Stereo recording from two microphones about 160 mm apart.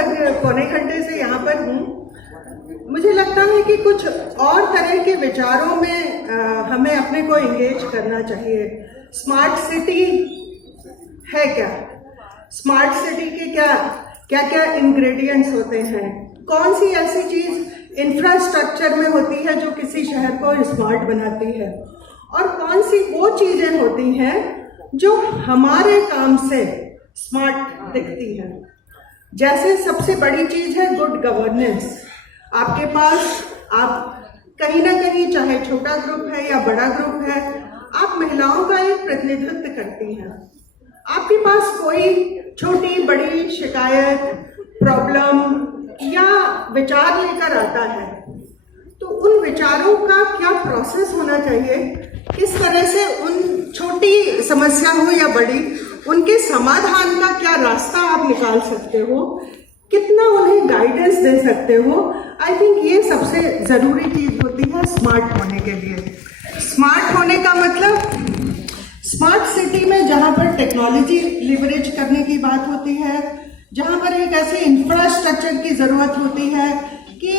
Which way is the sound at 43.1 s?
90° right.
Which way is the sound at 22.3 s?
75° right (ahead or behind).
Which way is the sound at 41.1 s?
85° right.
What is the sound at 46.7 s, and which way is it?
A woman's voice, 90° right.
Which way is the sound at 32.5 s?
60° right (ahead or behind).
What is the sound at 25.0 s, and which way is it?
A woman's voice, 75° right (ahead or behind).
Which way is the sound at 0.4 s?
75° right (ahead or behind).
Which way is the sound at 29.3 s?
75° right (ahead or behind).